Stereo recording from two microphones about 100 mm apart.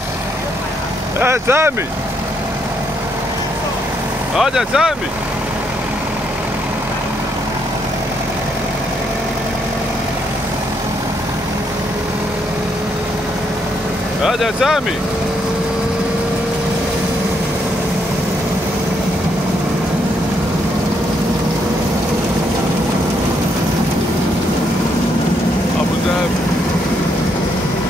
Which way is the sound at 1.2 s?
25° right (ahead or behind).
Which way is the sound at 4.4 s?
5° right (ahead or behind).